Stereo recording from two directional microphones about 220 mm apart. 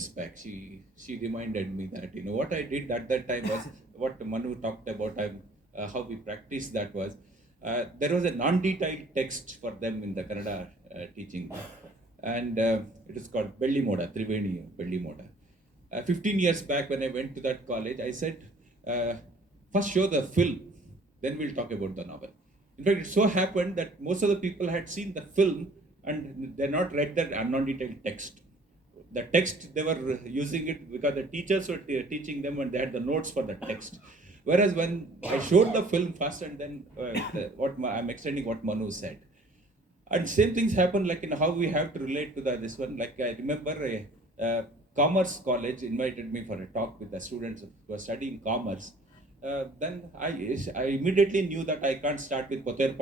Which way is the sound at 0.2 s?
35° right (ahead or behind).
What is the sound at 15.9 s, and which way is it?
Speech, 35° right (ahead or behind).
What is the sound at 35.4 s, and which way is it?
Speech, 35° right (ahead or behind).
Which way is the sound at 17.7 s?
35° right (ahead or behind).